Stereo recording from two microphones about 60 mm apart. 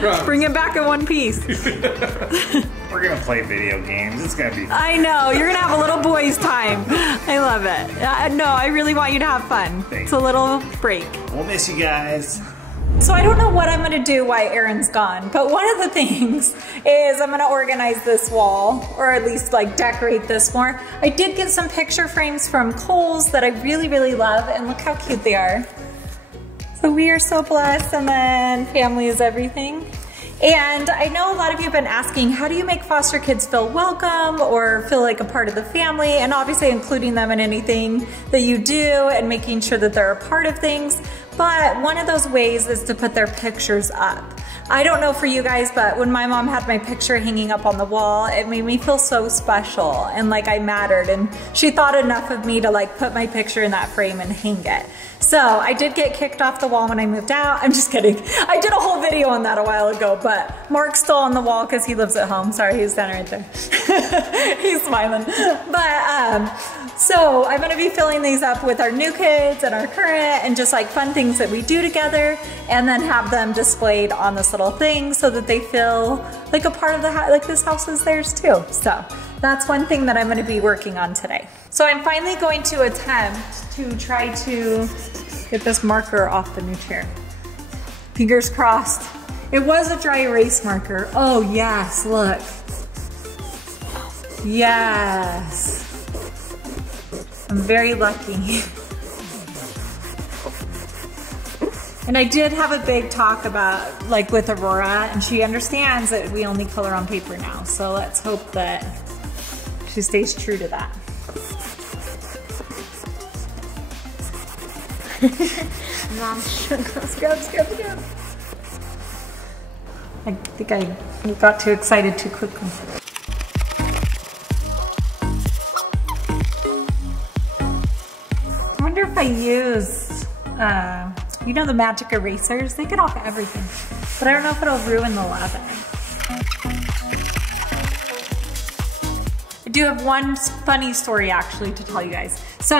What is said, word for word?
Bring it back in one piece. We're gonna play video games. It's gonna be fun. I know. You're gonna have a little boys' time. I love it. Uh, no, I really want you to have fun. Thank it's you. a little break. We'll miss you guys. So I don't know what I'm gonna do while Aaron's gone, but one of the things is I'm gonna organize this wall, or at least like decorate this more. I did get some picture frames from Kohl's that I really, really love, and look how cute they are. So we are so blessed, and then family is everything. And I know a lot of you have been asking, how do you make foster kids feel welcome or feel like a part of the family? And obviously including them in anything that you do and making sure that they're a part of things. But one of those ways is to put their pictures up. I don't know for you guys, but when my mom had my picture hanging up on the wall, it made me feel so special and like I mattered, and she thought enough of me to like put my picture in that frame and hang it. So I did get kicked off the wall when I moved out. I'm just kidding. I did a whole video on that a while ago, but Mark's still on the wall because he lives at home. Sorry, he's standing right there. He's smiling. But um, so I'm gonna be filling these up with our new kids and our current and just like fun things that we do together, and then have them displayed on this little thing so that they feel like a part of the house, like this house is theirs too. So that's one thing that I'm gonna be working on today. So I'm finally going to attempt to try to get this marker off the new chair. Fingers crossed. It was a dry erase marker. Oh yes, look. Yes. I'm very lucky. And I did have a big talk about, like with Aurora, and she understands that we only color on paper now. So let's hope that she stays true to that. Mom, scrub, scrub, scrub. I think I got too excited too quickly. I wonder if I use, uh, you know the magic erasers? They get off everything, but I don't know if it'll ruin the leather. I do have one funny story actually to tell you guys. So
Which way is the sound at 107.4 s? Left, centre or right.
Right.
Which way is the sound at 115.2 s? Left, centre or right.
Left.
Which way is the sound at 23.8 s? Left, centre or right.
Right.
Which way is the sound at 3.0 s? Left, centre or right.
Right.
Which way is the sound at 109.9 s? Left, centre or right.
Right.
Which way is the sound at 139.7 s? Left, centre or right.
Right.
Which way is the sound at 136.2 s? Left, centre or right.
Centre.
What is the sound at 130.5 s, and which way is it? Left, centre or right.
Speech, right.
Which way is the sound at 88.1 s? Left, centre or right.
Right.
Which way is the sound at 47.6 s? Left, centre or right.
Right.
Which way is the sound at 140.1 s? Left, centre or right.
Right.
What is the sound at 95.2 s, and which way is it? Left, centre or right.
Music, right.